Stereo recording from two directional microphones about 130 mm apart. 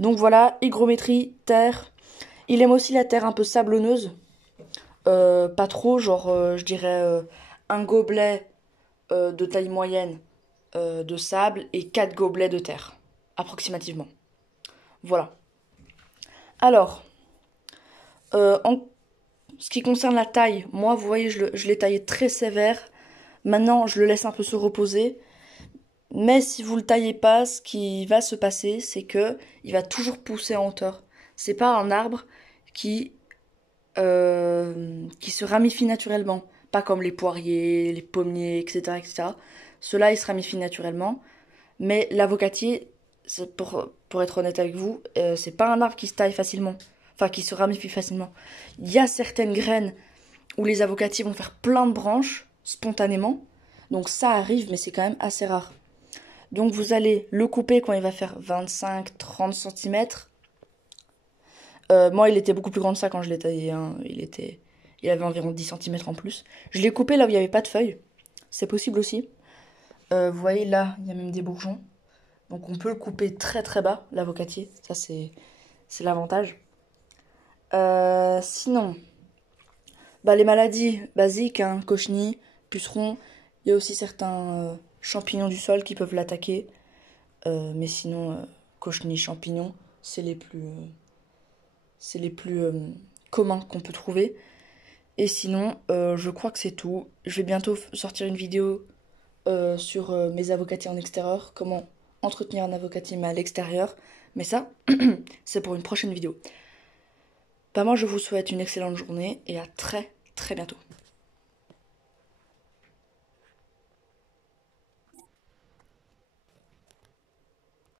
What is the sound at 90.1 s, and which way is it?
Speech, 35° right (ahead or behind).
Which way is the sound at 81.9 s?
30° right (ahead or behind).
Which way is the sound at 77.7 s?
25° right (ahead or behind).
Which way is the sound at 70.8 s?
5° left (ahead or behind).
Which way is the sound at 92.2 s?
35° right (ahead or behind).